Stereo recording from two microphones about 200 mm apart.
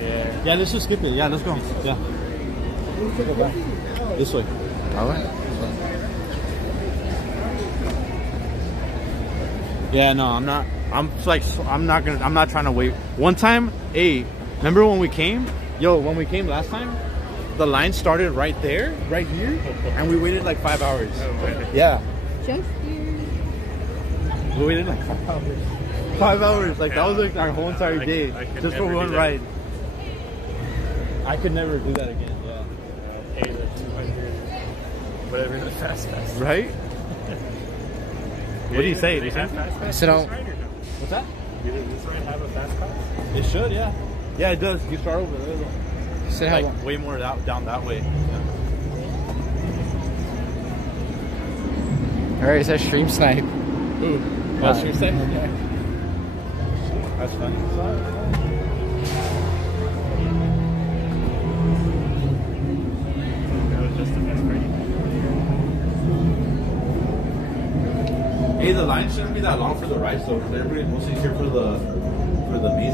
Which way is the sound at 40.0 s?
55° right (ahead or behind).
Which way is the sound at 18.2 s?
5° right (ahead or behind).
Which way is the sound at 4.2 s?
25° right (ahead or behind).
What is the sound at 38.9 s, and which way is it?
Speech, 10° left (ahead or behind).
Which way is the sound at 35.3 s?
20° right (ahead or behind).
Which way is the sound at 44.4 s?
10° right (ahead or behind).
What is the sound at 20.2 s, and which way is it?
A man's voice, 15° left (ahead or behind).